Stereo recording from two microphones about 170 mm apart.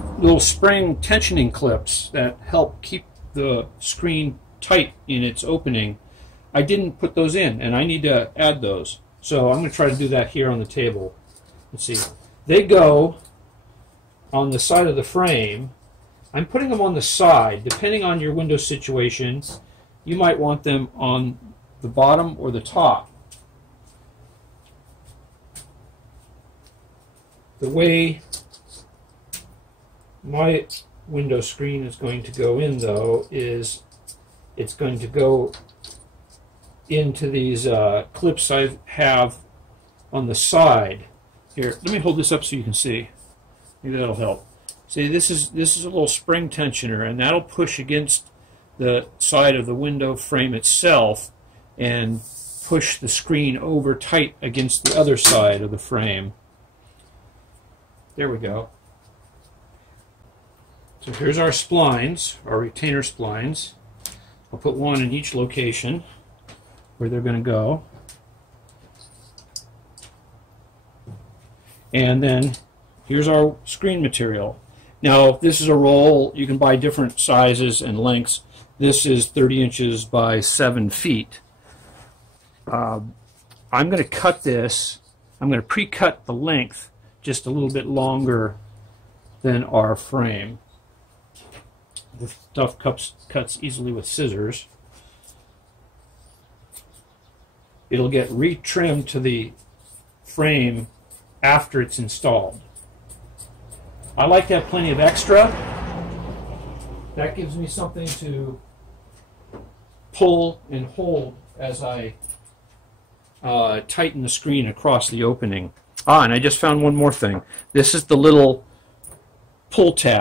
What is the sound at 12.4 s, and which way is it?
Speech, 40° left (ahead or behind).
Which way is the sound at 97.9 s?
45° left (ahead or behind).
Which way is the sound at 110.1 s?
45° left (ahead or behind).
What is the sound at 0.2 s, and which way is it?
Speech, 80° left.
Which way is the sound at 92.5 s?
35° left (ahead or behind).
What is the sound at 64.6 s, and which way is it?
Speech, 70° left (ahead or behind).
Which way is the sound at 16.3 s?
45° left (ahead or behind).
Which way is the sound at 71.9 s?
35° left (ahead or behind).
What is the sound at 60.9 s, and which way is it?
Speech, 75° left (ahead or behind).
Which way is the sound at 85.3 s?
10° right (ahead or behind).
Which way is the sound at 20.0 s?
50° left (ahead or behind).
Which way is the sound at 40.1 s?
45° right (ahead or behind).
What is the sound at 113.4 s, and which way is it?
Speech, 65° left (ahead or behind).